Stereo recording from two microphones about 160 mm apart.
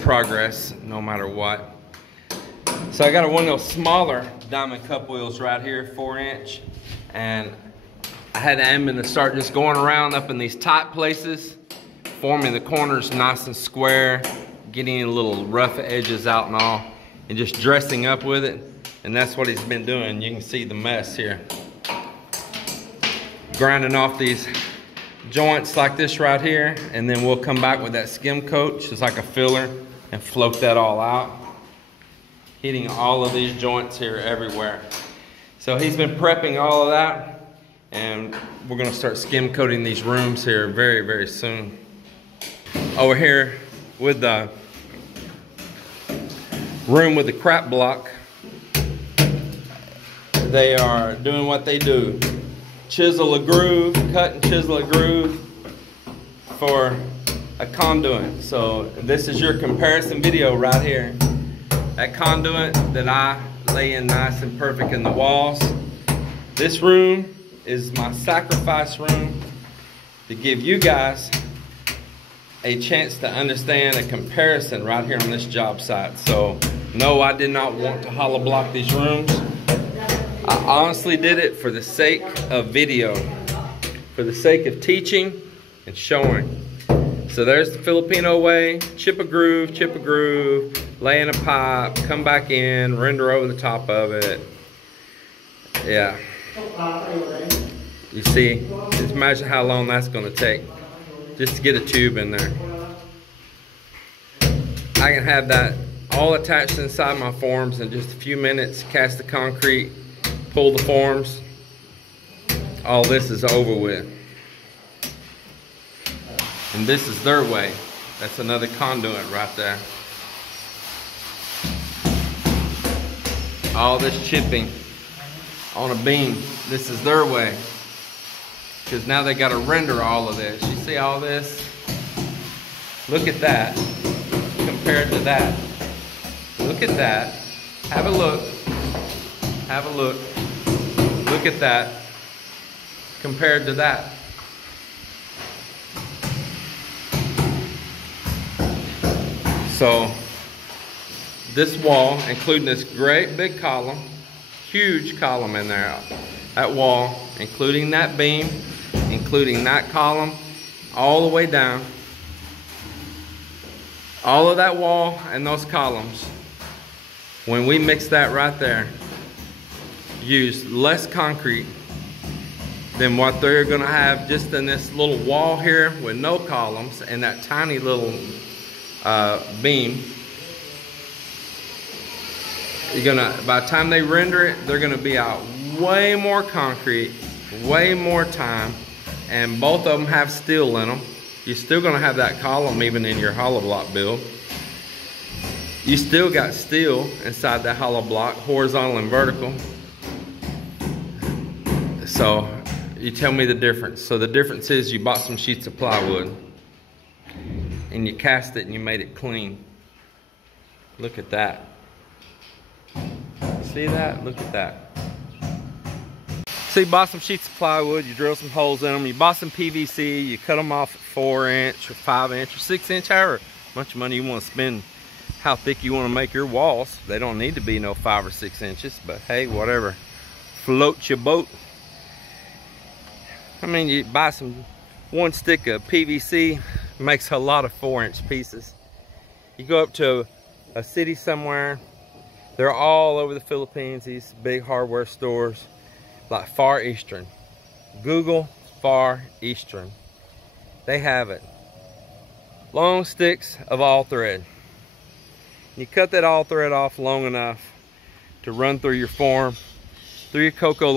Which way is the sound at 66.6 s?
25° right (ahead or behind).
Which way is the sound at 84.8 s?
5° left (ahead or behind).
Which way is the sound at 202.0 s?
20° right (ahead or behind).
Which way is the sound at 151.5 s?
10° right (ahead or behind).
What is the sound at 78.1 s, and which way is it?
Speech, 35° right (ahead or behind).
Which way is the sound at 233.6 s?
10° right (ahead or behind).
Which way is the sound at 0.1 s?
25° right (ahead or behind).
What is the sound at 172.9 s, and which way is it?
A man's voice, 20° right (ahead or behind).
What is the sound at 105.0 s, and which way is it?
Speech, 15° right (ahead or behind).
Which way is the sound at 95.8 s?
10° right (ahead or behind).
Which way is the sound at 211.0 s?
5° left (ahead or behind).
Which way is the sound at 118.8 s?
10° right (ahead or behind).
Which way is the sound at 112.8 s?
15° right (ahead or behind).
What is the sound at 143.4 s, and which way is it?
Speech, 5° right (ahead or behind).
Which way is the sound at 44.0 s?
15° right (ahead or behind).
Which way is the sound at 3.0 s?
15° right (ahead or behind).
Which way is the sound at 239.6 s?
5° right (ahead or behind).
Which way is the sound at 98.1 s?
15° right (ahead or behind).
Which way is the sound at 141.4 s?
5° right (ahead or behind).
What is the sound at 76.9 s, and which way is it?
Speech, 10° right (ahead or behind).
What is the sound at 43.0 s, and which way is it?
Speech, centre (ahead or behind).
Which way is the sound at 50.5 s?
25° right (ahead or behind).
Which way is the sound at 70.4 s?
25° right (ahead or behind).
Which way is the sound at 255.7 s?
15° right (ahead or behind).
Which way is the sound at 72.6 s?
30° right (ahead or behind).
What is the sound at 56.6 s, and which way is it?
Speech, 10° right (ahead or behind).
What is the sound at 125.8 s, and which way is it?
Speech, 10° right (ahead or behind).